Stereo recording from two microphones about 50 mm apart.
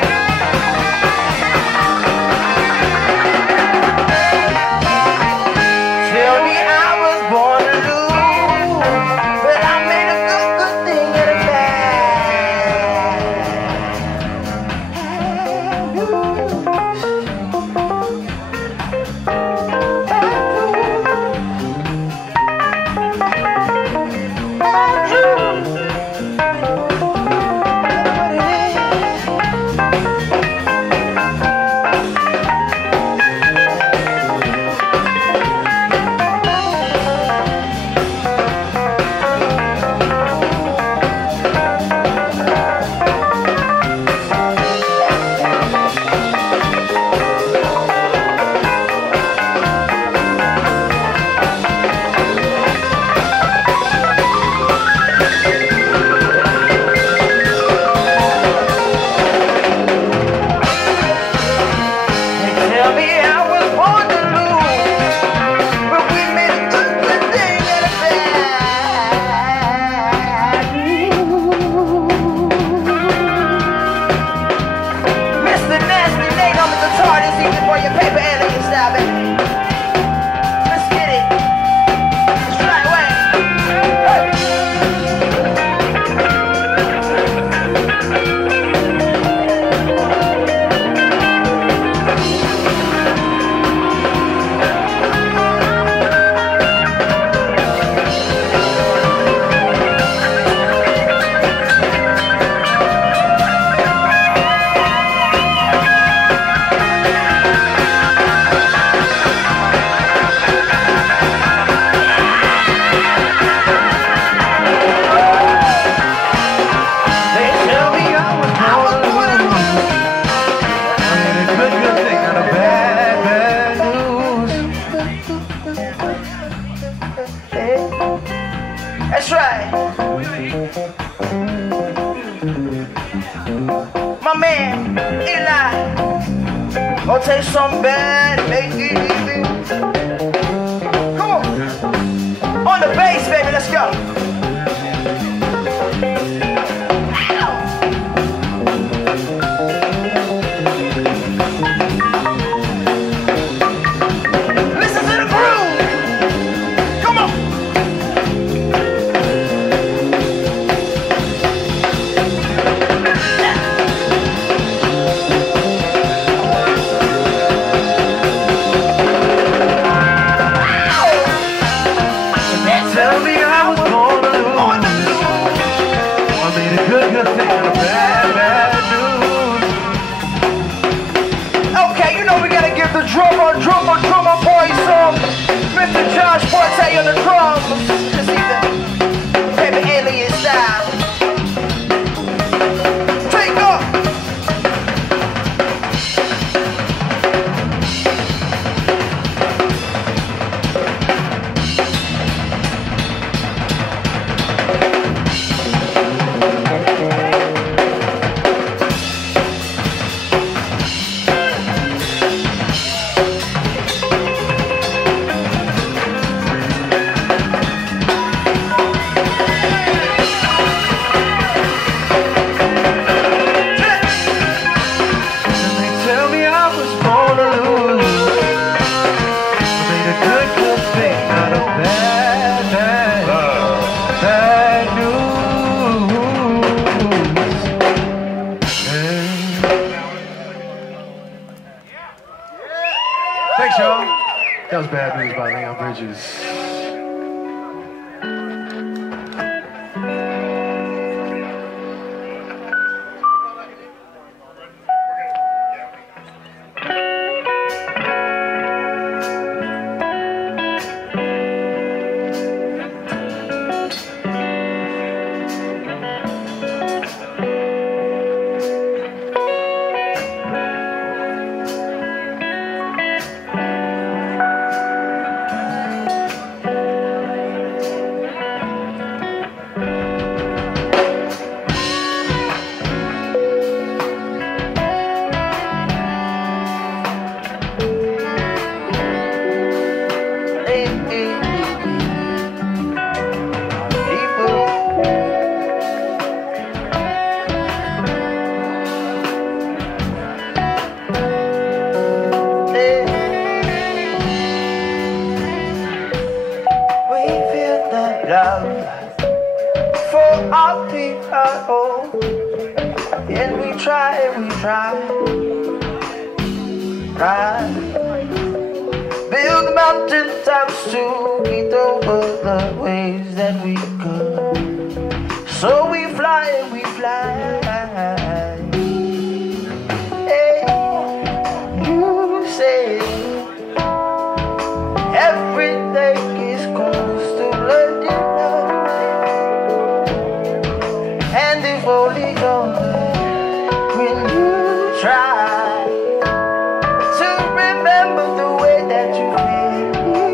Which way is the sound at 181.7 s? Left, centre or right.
Centre.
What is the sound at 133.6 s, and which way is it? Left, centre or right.
Music, centre.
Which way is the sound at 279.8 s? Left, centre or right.
Centre.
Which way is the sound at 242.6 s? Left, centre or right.
Left.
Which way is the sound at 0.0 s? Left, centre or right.
Centre.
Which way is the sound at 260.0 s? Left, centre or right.
Centre.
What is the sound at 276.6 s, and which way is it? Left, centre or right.
Music, centre.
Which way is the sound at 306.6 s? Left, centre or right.
Centre.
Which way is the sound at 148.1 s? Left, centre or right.
Centre.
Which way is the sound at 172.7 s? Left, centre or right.
Centre.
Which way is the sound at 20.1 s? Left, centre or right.
Centre.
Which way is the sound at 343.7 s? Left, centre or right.
Centre.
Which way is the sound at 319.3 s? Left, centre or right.
Centre.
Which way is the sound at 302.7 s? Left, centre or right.
Centre.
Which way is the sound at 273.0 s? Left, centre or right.
Centre.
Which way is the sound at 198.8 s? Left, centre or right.
Centre.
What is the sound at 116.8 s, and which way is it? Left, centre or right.
Music, centre.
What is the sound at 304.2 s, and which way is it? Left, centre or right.
Music, centre.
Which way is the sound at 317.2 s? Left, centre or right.
Centre.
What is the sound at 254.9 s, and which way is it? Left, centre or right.
Music, centre.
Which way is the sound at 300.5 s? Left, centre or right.
Centre.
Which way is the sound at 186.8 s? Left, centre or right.
Centre.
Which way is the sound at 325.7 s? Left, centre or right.
Centre.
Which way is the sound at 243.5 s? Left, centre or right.
Centre.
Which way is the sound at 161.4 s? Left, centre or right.
Centre.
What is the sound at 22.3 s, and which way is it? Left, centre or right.
Music, centre.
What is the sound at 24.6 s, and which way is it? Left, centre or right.
Music, centre.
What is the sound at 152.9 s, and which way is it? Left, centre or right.
Music, centre.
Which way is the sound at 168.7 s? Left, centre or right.
Centre.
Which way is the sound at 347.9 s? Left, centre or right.
Centre.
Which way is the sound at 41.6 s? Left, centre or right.
Centre.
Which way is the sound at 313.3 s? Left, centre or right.
Centre.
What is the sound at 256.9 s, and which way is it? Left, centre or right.
Music, centre.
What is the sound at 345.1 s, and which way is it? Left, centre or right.
Music, centre.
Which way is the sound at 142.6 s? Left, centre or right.
Centre.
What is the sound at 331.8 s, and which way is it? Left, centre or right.
Music, centre.